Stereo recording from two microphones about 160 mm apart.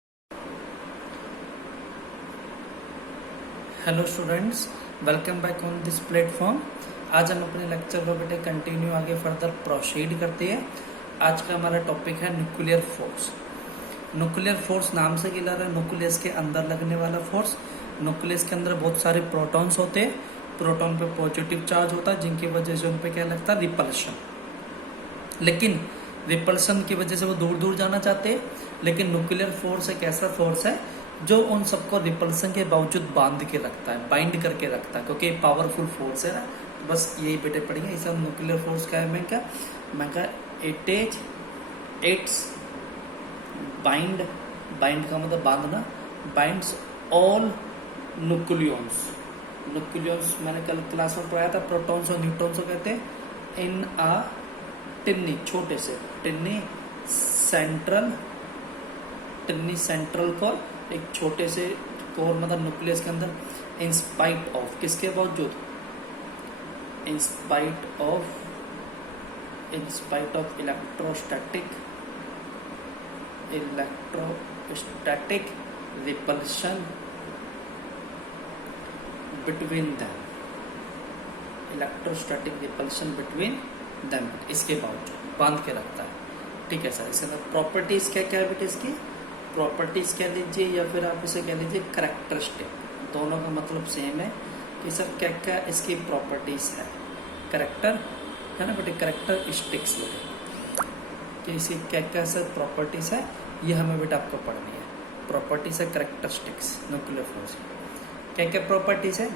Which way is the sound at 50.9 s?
50° right (ahead or behind).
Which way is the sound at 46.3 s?
60° right (ahead or behind).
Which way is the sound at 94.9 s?
60° right (ahead or behind).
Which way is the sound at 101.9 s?
65° right (ahead or behind).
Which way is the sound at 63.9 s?
55° right (ahead or behind).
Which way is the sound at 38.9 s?
70° right (ahead or behind).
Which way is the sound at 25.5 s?
90° right.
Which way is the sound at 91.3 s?
60° right (ahead or behind).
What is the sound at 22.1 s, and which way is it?
A man's voice, 90° right.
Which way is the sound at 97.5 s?
65° right (ahead or behind).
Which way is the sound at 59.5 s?
60° right (ahead or behind).